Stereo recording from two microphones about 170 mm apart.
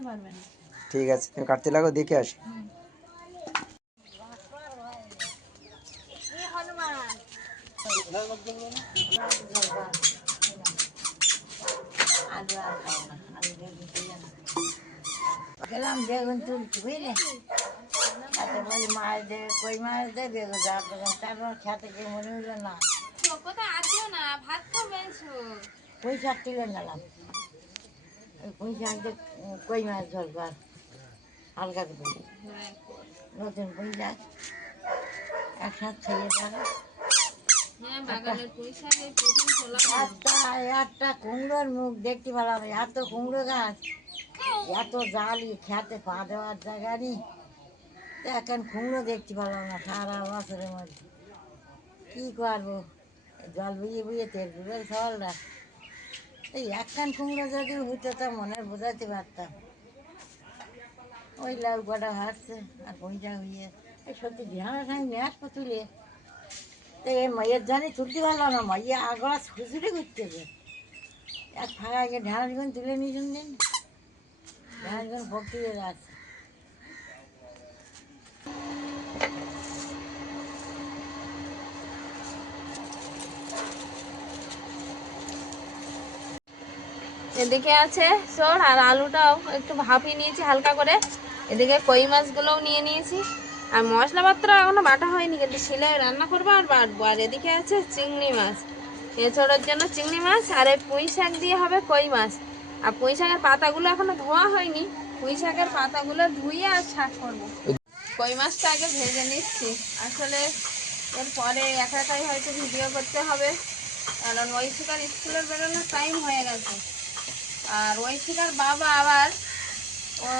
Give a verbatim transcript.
ঠিক আছে, তুমি কাটতে লাগো, দেখে আসি। গেলাম বেগুন তুলতে, বুঝলে, তাতে বলি মাছ দেবে, কই মাছ দেবে, বেগুন যা বেগুন, তারপর খেতে গিয়ে মনে হলো না কই শাক তুলে নিলাম, কই শাক দিয়ে কই মাছ ধরবো আর হালকা দেবো, নতুন কই শাক একসাথে খেয়ে যাবে। একটা কুমড়োর মুখ দেখতে ভালো হবে, এত কুমড়ো গাছ, এত জালি, খেতে পা দেওয়ার জায়গা নেই, এখন কুমড়ো দেখতে ভালো না সারা বছরের মধ্যে। কী করবো, জল বুঝিয়ে বুঝিয়ে তেল বুঝে সওয়ালটা, এই একখান কুমড়ো যদি হইতো তা মনে বোঝাতে পারতাম। ওই লাউ কটা হাঁটছে আর বইটা হইয়ে এই সত্যি ঝাড়া সাই নিয়ে আসবো তুলে, তো এই মাইয়ের জানি তুলতে পারলো না, মাইয়া আগড়া খুচুরে করতেছে, এক ফাঁকা গিয়ে ঢাঁড়াশগুন তুলে নিয়েছেন দিন, ঢাঁড়াশগুন ভক্তি হয়ে যাচ্ছে। এদিকে আছে সোর আর আলুটাও একটু ভাপিয়ে নিয়েছি হালকা করে, এদিকে কই মাছগুলোও নিয়ে নিয়েছি, আর মশলাপত্র এখনো বাটা হয়নি, কিন্তু শিলে রান্না করবো আর বাটবো। আর এদিকে আছে চিংড়ি মাছ, এঁচোড়ের জন্য চিংড়ি মাছ, আর এই পুঁই শাক দিয়ে হবে কই মাছ। আর পুঁই শাকের পাতাগুলো এখনো ধোয়া হয়নি, পুঁই শাকের পাতাগুলো ধুয়ে আর শাক করবো। কই মাছটা আগে ভেজে নিচ্ছি, আসলে এরপরে একা একাই হয়তো ভিডিও করতে হবে, কারণ ওই শিকার স্কুলের বেরোনোর টাইম হয়ে গেছে। আর ওই শিকার বাবা আবার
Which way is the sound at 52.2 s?
15° left (ahead or behind).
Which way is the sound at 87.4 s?
15° right (ahead or behind).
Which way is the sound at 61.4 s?
15° left (ahead or behind).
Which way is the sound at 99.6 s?
5° left (ahead or behind).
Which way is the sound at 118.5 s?
5° right (ahead or behind).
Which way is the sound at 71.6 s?
15° left (ahead or behind).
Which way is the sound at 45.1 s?
20° left (ahead or behind).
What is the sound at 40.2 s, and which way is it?
Speech, 15° left (ahead or behind).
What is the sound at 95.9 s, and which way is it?
A woman's voice, 30° left (ahead or behind).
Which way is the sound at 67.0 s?
15° left (ahead or behind).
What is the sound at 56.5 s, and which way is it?
Speech, 20° left (ahead or behind).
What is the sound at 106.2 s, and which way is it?
A woman's voice, 15° left (ahead or behind).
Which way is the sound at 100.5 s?
10° right (ahead or behind).